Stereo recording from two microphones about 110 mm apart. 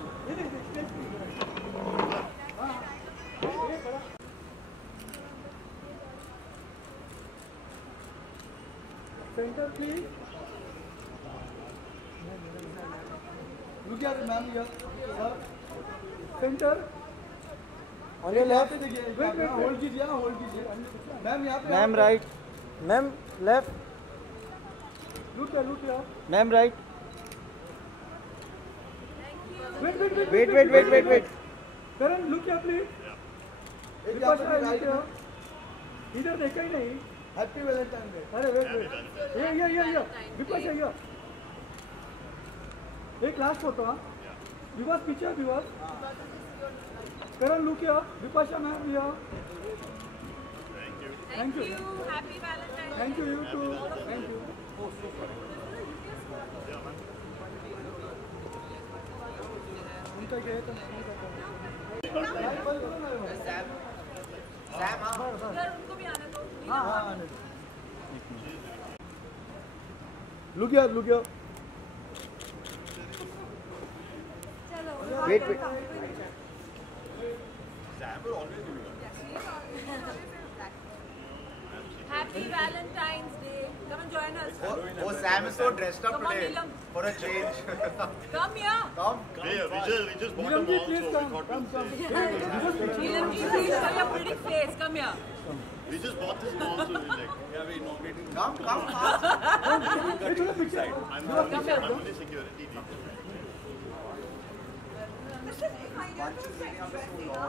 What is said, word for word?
Center please. Look here, ma'am, here. Sir. Center. On your left. Wait, wait, wait. Hold कीजिए, hold कीजिए. Ma'am यहाँ पे. Ma'am right. Ma'am left. Look here, look here. Ma'am right. Wait, wait, wait. Wait, wait, wait, wait, wait. Karan, look here, please. एक यहाँ पे right है. इधर देखा ही नहीं. Happy Valentine Day. अरे wait, wait. ये ये ये ये. बिपाशा ये. एक लास्ट फोटो हाँ. विवास पीछे विवास. Karan, look here. Vipasha ma'am here. Thank you. Thank you. Happy Valentine Day. Thank you, you too. Thank you. Oh, so sorry. उनका क्या है तो सैम सैम हाँ उनको भी आने दो हाँ हाँ आने दो look here look here चलो wait wait Sam will always do that Happy Valentine's Day come and join us oh, oh Sam is so dressed up come today on, for a change come here come yeah we just we just bought a mall so we thought come come Neelam ji please show your pretty face come here we just bought this mall so we like yeah we inaugurating come come fast come picture I'm only security detail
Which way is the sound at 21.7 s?
40° right (ahead or behind).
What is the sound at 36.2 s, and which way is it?
A woman's voice, 50° left (ahead or behind).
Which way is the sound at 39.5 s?
50° left (ahead or behind).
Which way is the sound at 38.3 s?
45° left (ahead or behind).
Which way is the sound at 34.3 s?
45° left (ahead or behind).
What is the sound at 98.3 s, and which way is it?
A man's voice, 10° left (ahead or behind).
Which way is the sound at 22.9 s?
30° left (ahead or behind).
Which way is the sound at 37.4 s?
35° left (ahead or behind).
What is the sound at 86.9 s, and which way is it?
A man's voice, 10° left (ahead or behind).